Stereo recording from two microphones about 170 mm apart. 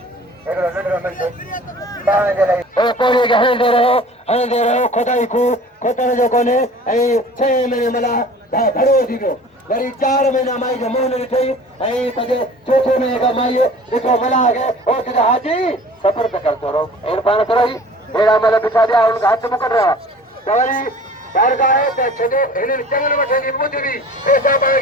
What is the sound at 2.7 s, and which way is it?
A man's voice, 25° left (ahead or behind).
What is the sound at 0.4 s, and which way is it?
A man's voice, 10° right (ahead or behind).